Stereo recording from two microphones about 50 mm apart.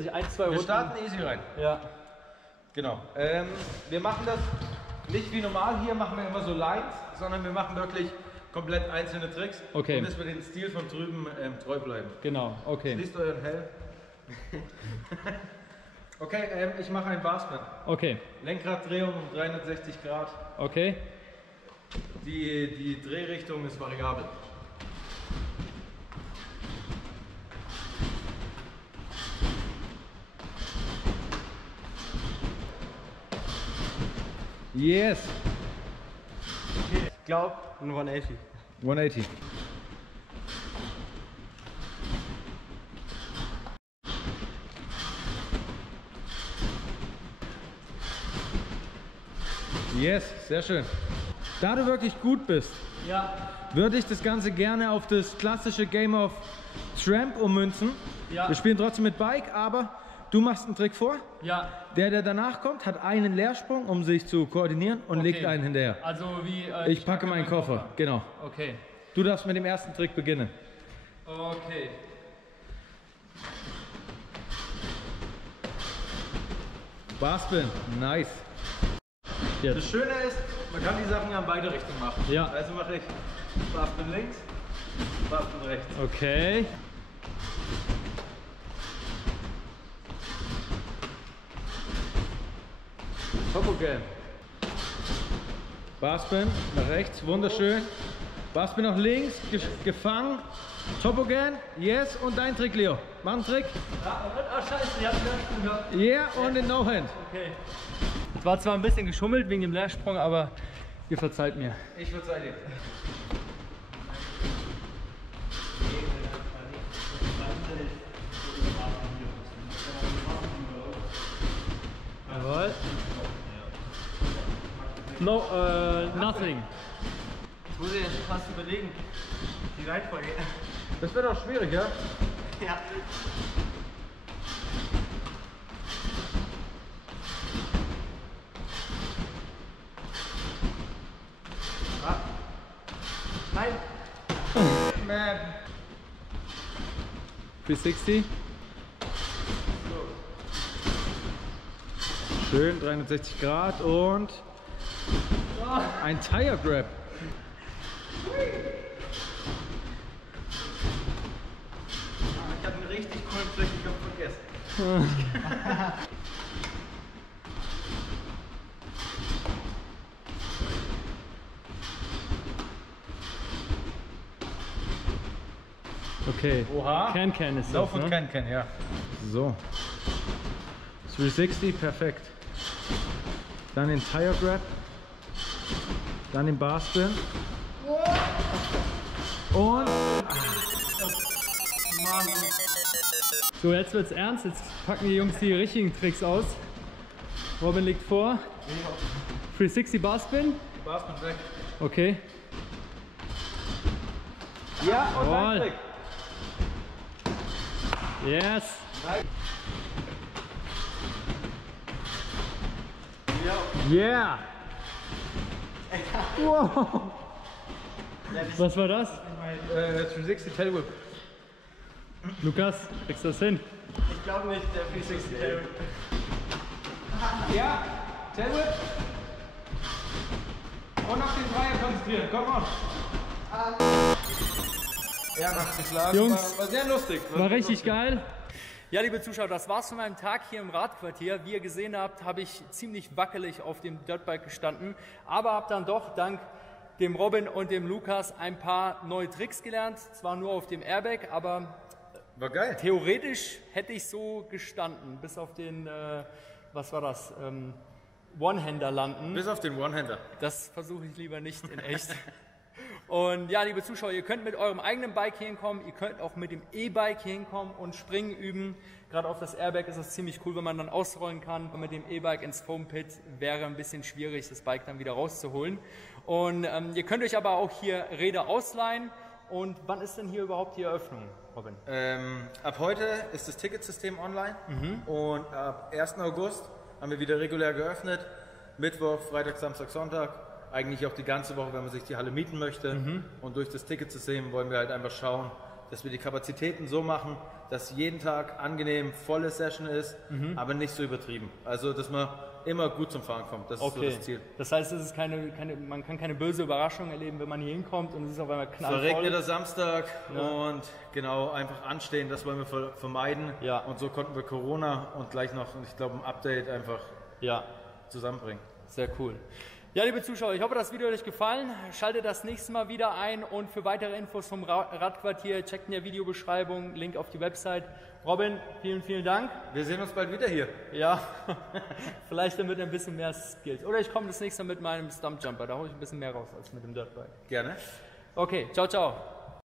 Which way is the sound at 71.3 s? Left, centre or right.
Centre.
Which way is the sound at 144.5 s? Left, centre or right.
Centre.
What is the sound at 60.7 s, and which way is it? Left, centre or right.
A man's voice, right.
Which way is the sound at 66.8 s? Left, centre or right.
Right.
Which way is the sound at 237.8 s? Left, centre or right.
Right.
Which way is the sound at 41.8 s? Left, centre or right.
Centre.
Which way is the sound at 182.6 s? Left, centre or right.
Centre.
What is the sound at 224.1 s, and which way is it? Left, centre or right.
Speech, centre.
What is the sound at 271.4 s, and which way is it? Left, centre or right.
Mantra, centre.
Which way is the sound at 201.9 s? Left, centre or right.
Right.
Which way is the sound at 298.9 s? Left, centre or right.
Centre.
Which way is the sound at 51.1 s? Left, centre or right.
Centre.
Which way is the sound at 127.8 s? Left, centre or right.
Centre.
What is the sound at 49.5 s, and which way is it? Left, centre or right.
Vehicle, centre.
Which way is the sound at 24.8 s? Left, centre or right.
Centre.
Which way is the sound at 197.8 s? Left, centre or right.
Right.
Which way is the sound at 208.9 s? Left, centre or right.
Centre.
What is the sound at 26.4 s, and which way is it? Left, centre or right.
Music, centre.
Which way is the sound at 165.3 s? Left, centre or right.
Centre.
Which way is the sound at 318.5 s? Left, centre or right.
Left.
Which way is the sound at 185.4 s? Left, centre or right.
Centre.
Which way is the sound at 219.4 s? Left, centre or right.
Centre.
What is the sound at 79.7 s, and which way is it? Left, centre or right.
A man's voice, centre.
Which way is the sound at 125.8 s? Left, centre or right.
Right.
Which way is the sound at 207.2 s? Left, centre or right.
Centre.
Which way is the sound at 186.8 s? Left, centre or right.
Centre.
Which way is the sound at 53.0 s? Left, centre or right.
Centre.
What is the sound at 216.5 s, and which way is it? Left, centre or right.
Speech, centre.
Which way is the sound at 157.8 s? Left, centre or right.
Centre.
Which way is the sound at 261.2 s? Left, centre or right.
Centre.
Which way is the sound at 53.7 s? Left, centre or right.
Right.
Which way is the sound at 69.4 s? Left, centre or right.
Right.